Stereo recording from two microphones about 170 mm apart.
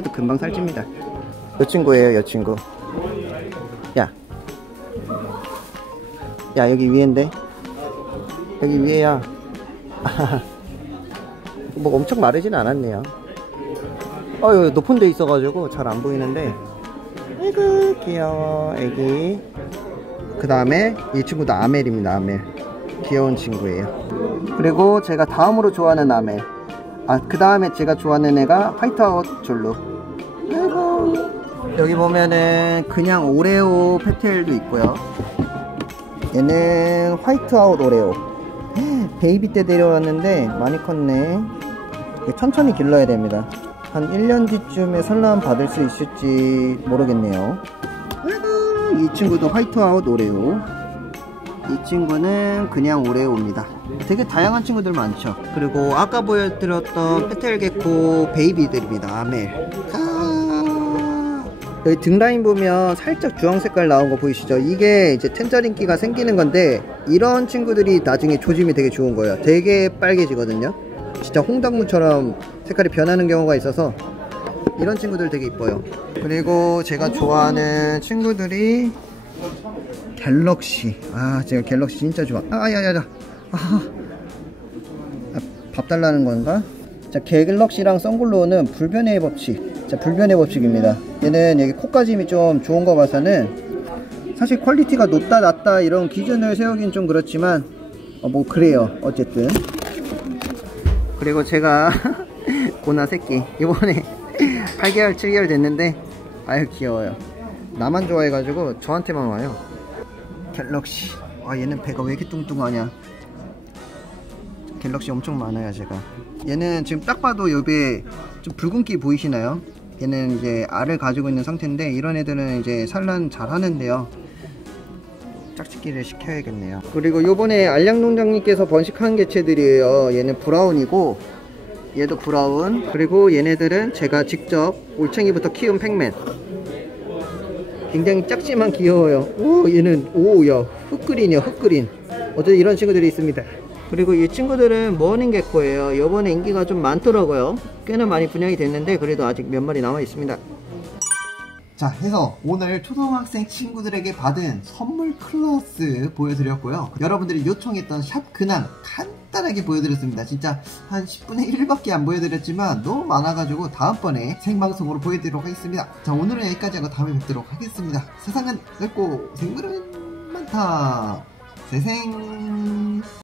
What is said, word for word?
금방 살찝니다. 이 친구예요, 이 친구. 야, 야 여기 위에인데? 여기 위에야. 뭐 엄청 마르진 않았네요. 어휴, 높은 데 있어가지고 잘 안 보이는데. 아이고 귀여워 애기. 그 다음에 이 친구도 아멜입니다. 아멜 귀여운 친구예요. 그리고 제가 다음으로 좋아하는 아멜, 아 그 다음에 제가 좋아하는 애가 화이트아웃 졸루. 아이고. 여기 보면은 그냥 오레오 페텔도 있고요. 얘는 화이트아웃 오레오. 베이비 때 데려왔는데 많이 컸네. 천천히 길러야 됩니다. 한 일 년 뒤쯤에 산란 받을 수 있을지 모르겠네요. 이 친구도 화이트아웃 오레오. 이 친구는 그냥 오레오입니다. 되게 다양한 친구들 많죠. 그리고 아까 보여드렸던 페텔게코 베이비들입니다. 아멜. 아 여기 등 라인 보면 살짝 주황색깔 나온 거 보이시죠? 이게 이제 텐저린기가 생기는 건데, 이런 친구들이 나중에 조짐이 되게 좋은 거예요. 되게 빨개지거든요. 진짜 홍당무처럼 색깔이 변하는 경우가 있어서 이런 친구들 되게 이뻐요. 그리고 제가 좋아하는 친구들이 갤럭시. 아 제가 갤럭시 진짜 좋아. 아 야야야. 아, 아, 밥 달라는 건가? 자, 갤럭시랑 썬글로우는 불변의 법칙. 자, 불변의 법칙입니다. 얘는 여기 코까짐이 좀 좋은 거 봐서는, 사실 퀄리티가 높다 낮다 이런 기준을 세우긴 좀 그렇지만 어, 뭐 그래요 어쨌든. 그리고 제가 고나 새끼 이번에 팔 개월 칠 개월 됐는데 아유 귀여워요. 나만 좋아해가지고 저한테만 와요. 갤럭시. 아 얘는 배가 왜 이렇게 뚱뚱하냐. 갤럭시 엄청 많아요 제가. 얘는 지금 딱 봐도 여기에 좀 붉은기 보이시나요? 얘는 이제 알을 가지고 있는 상태인데, 이런 애들은 이제 산란 잘 하는데요. 짝짓기를 시켜야겠네요. 그리고 요번에 알량농장님께서 번식한 개체들이에요. 얘는 브라운이고, 얘도 브라운. 그리고 얘네들은 제가 직접 올챙이부터 키운 팩맨. 굉장히 작지만 귀여워요. 오 얘는 오야 흑그린이야 흑그린. 어쨌든 이런 친구들이 있습니다. 그리고 이 친구들은 머닝 개코예요. 요번에 인기가 좀 많더라고요. 꽤나 많이 분양이 됐는데 그래도 아직 몇 마리 남아 있습니다. 자, 해서 오늘 초등학생 친구들에게 받은 선물 클래스 보여드렸고요. 여러분들이 요청했던 샵 근황 간단하게 보여드렸습니다. 진짜 한 십분의 일밖에 안 보여드렸지만 너무 많아가지고 다음번에 생방송으로 보여드리도록 하겠습니다. 자, 오늘은 여기까지 하고 다음에 뵙도록 하겠습니다. 세상은 넓고 생물은 많다. 세생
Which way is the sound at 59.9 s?
Centre (ahead or behind).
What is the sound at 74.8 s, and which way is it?
Speech, centre (ahead or behind).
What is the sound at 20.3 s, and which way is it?
Speech, centre (ahead or behind).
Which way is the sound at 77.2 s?
15° left (ahead or behind).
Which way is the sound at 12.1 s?
30° right (ahead or behind).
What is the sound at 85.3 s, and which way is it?
Speech, centre (ahead or behind).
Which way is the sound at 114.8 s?
Centre (ahead or behind).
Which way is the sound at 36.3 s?
20° right (ahead or behind).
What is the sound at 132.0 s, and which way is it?
Speech, 5° right (ahead or behind).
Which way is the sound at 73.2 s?
20° left (ahead or behind).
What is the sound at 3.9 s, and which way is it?
Speech, 30° right (ahead or behind).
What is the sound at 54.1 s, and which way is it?
Speech, 35° right (ahead or behind).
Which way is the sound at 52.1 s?
20° right (ahead or behind).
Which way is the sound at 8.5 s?
30° right (ahead or behind).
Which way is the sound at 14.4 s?
30° right (ahead or behind).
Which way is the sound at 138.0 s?
5° right (ahead or behind).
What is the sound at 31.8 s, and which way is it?
Music, 30° right (ahead or behind).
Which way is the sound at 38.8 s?
20° right (ahead or behind).